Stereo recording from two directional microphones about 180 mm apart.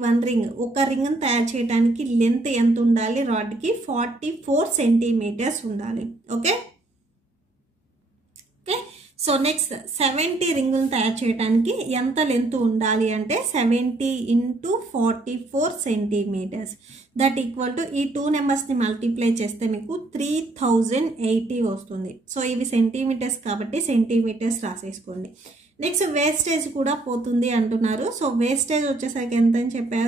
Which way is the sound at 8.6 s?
35° right (ahead or behind).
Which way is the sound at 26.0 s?
40° right (ahead or behind).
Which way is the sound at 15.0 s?
45° right (ahead or behind).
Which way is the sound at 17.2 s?
40° right (ahead or behind).